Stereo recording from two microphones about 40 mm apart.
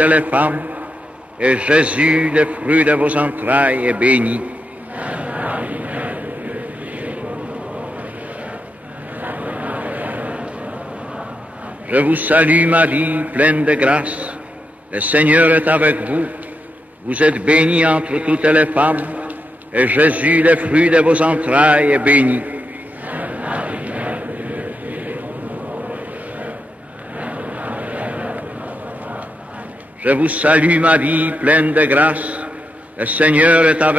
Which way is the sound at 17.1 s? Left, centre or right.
Right.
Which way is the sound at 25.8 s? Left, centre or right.
Right.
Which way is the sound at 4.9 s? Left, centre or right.
Right.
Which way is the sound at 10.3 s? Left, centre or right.
Right.